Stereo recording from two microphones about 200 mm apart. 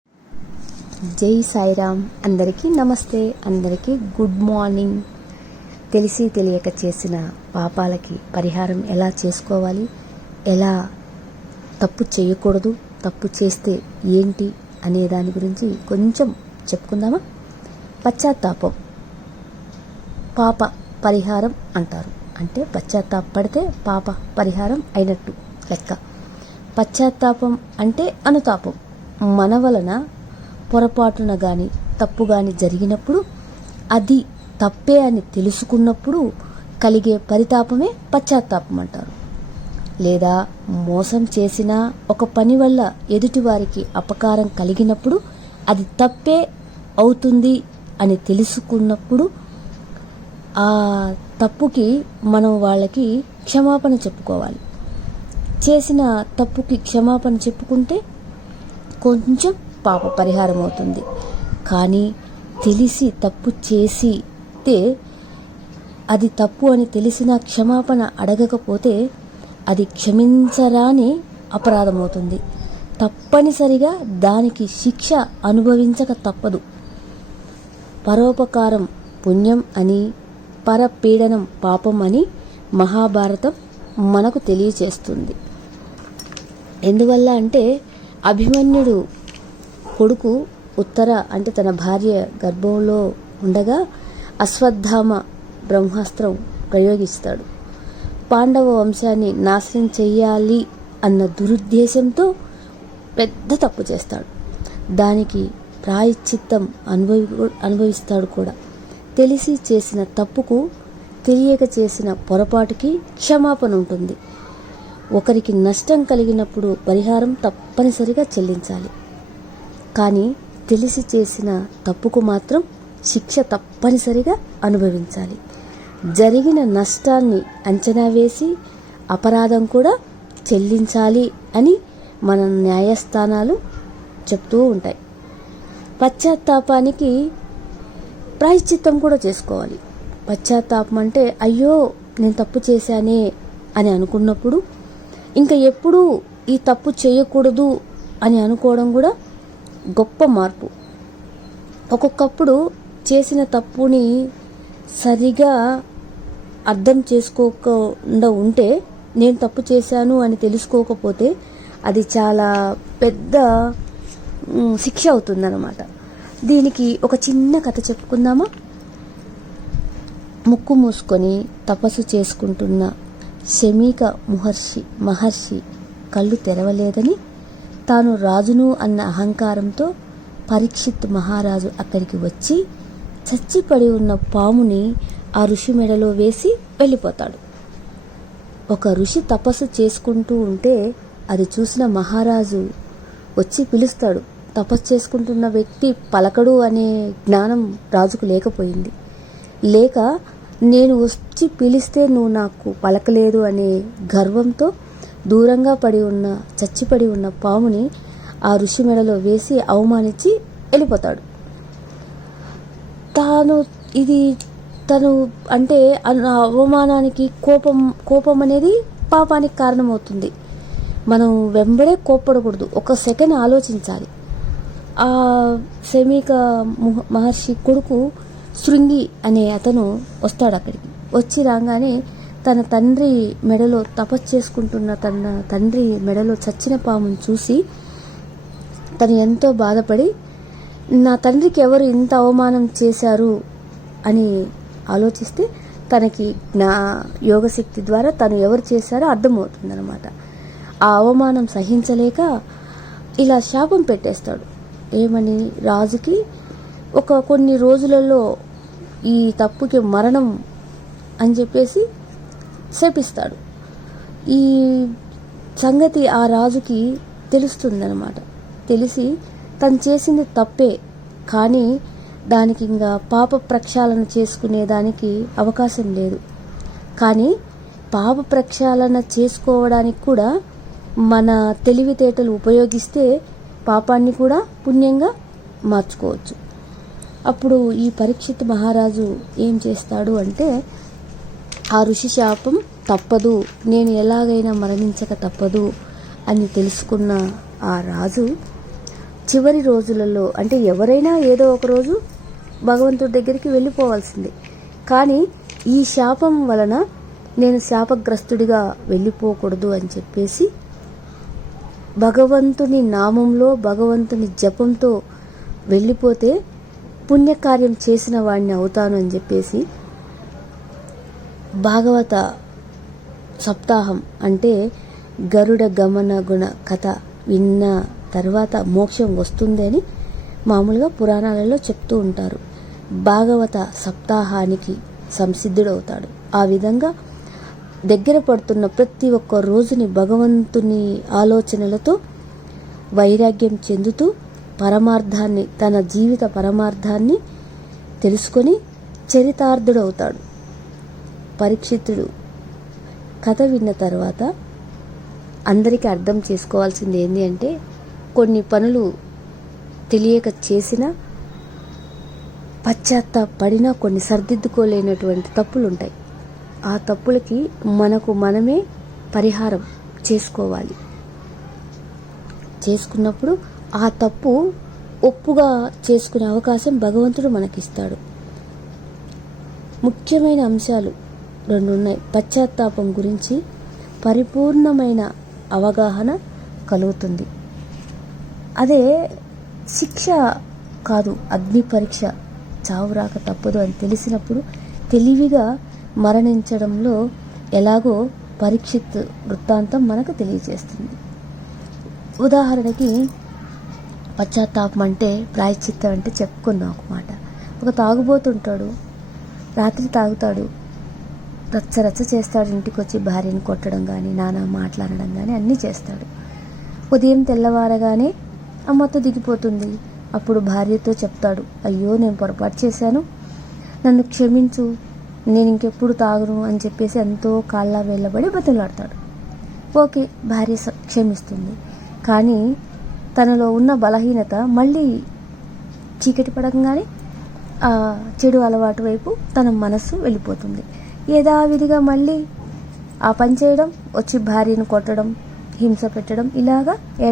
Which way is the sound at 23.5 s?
20° right (ahead or behind).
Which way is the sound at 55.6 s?
25° right (ahead or behind).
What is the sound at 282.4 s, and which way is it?
A woman's voice, 20° right (ahead or behind).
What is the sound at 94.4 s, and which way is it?
A woman's voice, 20° right (ahead or behind).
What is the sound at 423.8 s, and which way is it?
A woman's voice, 15° right (ahead or behind).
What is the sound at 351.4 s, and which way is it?
A woman's voice, 20° right (ahead or behind).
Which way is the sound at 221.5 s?
25° right (ahead or behind).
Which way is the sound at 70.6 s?
25° right (ahead or behind).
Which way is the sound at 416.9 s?
15° right (ahead or behind).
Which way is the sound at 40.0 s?
20° right (ahead or behind).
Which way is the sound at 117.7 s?
20° right (ahead or behind).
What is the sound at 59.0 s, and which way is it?
A woman's voice, 30° right (ahead or behind).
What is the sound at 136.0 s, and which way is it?
A woman's voice, 20° right (ahead or behind).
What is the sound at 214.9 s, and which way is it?
A woman's voice, 20° right (ahead or behind).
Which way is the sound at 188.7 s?
20° right (ahead or behind).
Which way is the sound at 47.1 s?
30° right (ahead or behind).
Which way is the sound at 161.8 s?
10° right (ahead or behind).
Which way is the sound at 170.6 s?
20° right (ahead or behind).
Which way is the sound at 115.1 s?
20° right (ahead or behind).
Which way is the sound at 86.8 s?
30° right (ahead or behind).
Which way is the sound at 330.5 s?
15° right (ahead or behind).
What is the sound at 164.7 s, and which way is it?
Speech, 5° right (ahead or behind).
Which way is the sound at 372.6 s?
25° right (ahead or behind).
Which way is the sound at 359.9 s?
5° right (ahead or behind).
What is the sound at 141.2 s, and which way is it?
A woman's voice, 15° right (ahead or behind).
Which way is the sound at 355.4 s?
10° right (ahead or behind).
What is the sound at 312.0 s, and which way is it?
A woman's voice, 15° right (ahead or behind).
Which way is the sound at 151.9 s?
20° right (ahead or behind).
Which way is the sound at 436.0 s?
15° right (ahead or behind).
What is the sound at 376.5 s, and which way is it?
A woman's voice, 25° right (ahead or behind).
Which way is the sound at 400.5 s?
15° right (ahead or behind).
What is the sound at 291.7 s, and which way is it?
A woman's voice, 25° right (ahead or behind).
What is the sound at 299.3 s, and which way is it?
A woman's voice, 15° right (ahead or behind).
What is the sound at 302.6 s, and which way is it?
A woman's voice, 15° right (ahead or behind).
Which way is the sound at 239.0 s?
20° right (ahead or behind).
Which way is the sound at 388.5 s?
10° right (ahead or behind).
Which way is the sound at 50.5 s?
25° right (ahead or behind).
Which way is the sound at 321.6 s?
20° right (ahead or behind).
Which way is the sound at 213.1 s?
25° right (ahead or behind).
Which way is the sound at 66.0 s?
25° right (ahead or behind).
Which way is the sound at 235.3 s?
10° right (ahead or behind).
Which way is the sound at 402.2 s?
20° right (ahead or behind).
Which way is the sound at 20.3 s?
15° right (ahead or behind).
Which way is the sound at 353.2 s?
20° right (ahead or behind).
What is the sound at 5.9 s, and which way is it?
A woman's voice, 10° right (ahead or behind).